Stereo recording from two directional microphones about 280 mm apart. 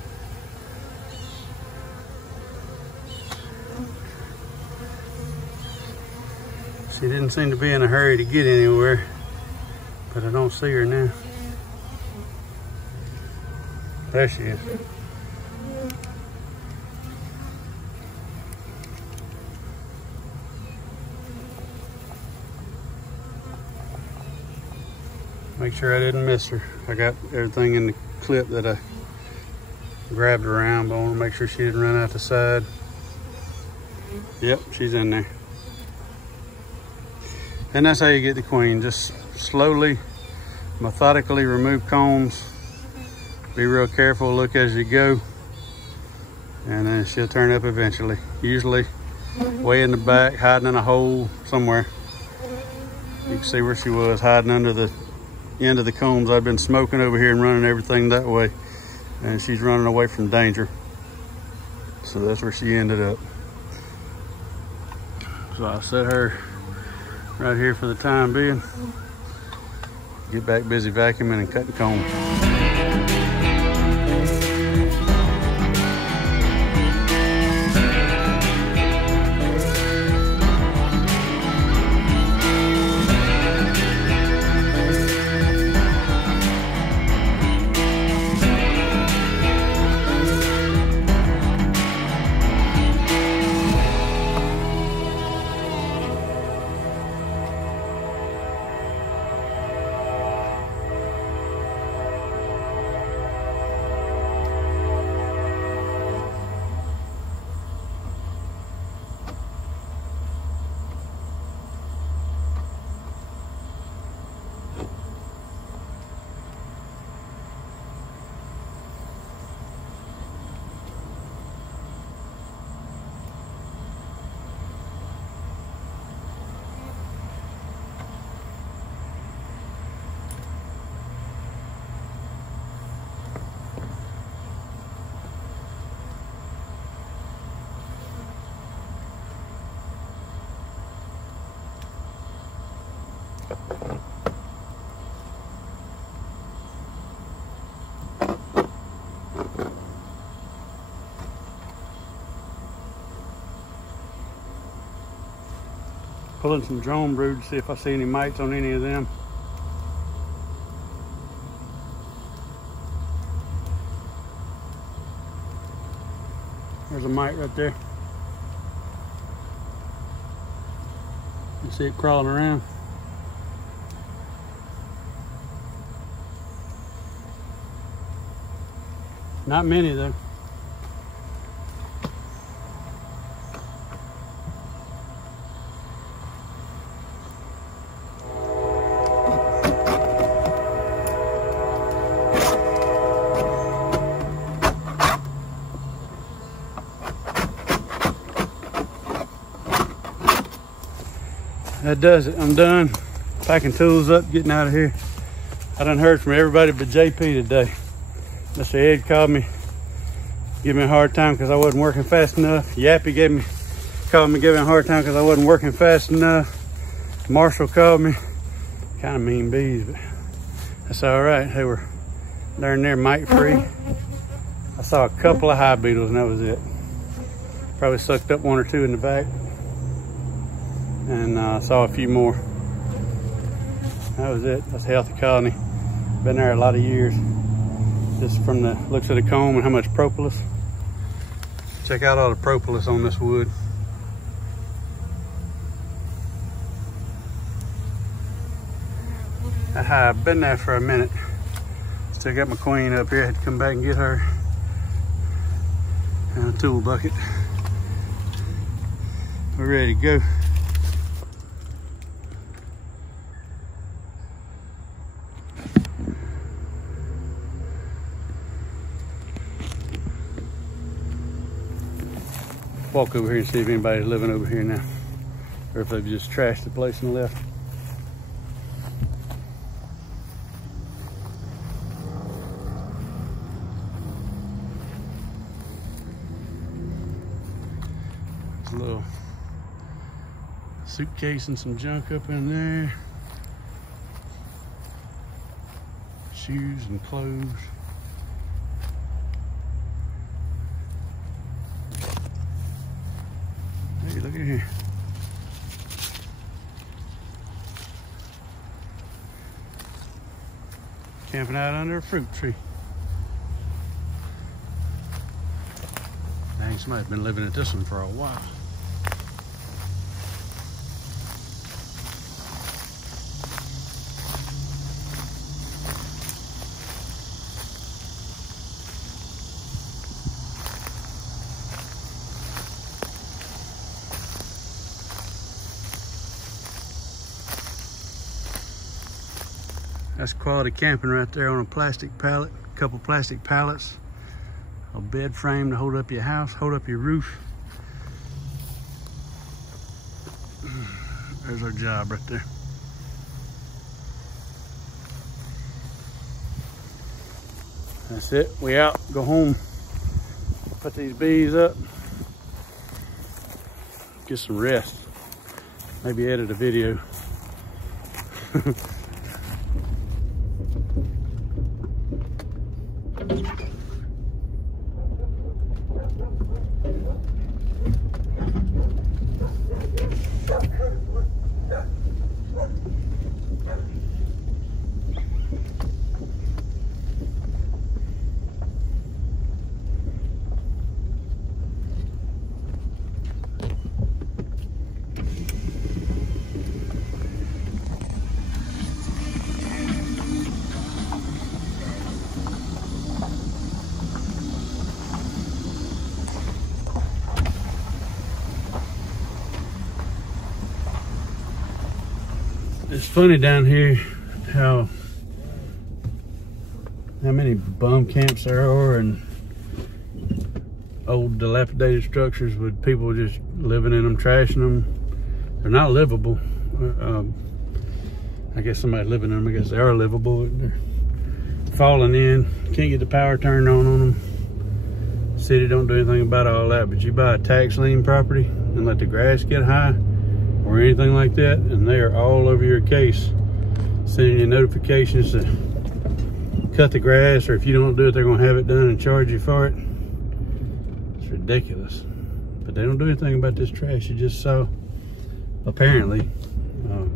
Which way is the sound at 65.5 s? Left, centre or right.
Centre.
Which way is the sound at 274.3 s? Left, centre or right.
Centre.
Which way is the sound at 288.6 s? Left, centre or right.
Centre.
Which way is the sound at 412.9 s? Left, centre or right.
Centre.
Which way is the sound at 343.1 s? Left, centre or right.
Centre.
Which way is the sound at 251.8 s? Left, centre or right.
Centre.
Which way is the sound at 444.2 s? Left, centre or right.
Centre.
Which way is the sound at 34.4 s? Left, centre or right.
Centre.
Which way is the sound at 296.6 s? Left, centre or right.
Centre.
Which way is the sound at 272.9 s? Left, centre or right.
Centre.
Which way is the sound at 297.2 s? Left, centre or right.
Centre.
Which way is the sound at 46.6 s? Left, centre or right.
Centre.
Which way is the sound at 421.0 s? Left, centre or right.
Centre.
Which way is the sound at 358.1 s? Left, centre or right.
Centre.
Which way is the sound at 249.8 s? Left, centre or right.
Centre.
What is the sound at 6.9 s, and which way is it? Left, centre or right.
Speech, centre.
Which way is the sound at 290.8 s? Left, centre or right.
Centre.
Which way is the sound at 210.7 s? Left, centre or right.
Centre.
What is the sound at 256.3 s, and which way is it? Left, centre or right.
Speech, centre.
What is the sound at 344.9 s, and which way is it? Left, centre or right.
Speech, centre.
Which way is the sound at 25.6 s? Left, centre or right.
Centre.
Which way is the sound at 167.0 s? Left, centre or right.
Centre.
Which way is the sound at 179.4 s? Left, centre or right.
Centre.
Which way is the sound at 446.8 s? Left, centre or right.
Centre.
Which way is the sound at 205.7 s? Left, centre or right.
Centre.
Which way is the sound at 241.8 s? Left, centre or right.
Centre.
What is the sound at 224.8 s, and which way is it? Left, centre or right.
Speech, centre.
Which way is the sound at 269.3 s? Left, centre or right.
Centre.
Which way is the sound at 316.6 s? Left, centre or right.
Centre.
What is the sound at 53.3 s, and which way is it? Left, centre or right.
Speech, centre.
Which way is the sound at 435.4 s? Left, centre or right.
Centre.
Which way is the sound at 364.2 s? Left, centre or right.
Centre.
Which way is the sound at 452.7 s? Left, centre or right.
Centre.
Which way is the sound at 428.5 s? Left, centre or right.
Centre.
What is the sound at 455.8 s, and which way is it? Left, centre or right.
Speech, centre.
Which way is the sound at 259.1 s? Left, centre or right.
Centre.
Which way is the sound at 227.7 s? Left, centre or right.
Centre.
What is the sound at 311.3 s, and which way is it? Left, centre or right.
Speech, centre.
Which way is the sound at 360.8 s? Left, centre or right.
Centre.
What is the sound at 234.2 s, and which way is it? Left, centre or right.
Speech, centre.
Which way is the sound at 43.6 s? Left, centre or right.
Centre.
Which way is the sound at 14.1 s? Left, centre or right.
Centre.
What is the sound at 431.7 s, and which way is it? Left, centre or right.
Speech, centre.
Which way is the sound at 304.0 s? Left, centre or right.
Centre.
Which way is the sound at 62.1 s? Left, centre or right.
Centre.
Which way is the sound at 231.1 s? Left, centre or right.
Centre.